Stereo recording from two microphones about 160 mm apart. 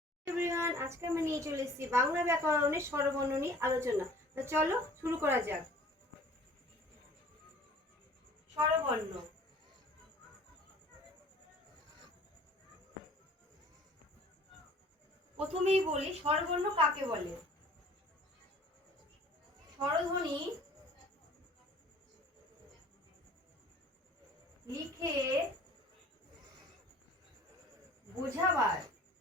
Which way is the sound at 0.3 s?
15° right (ahead or behind).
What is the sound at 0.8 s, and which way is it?
A woman's voice, 15° right (ahead or behind).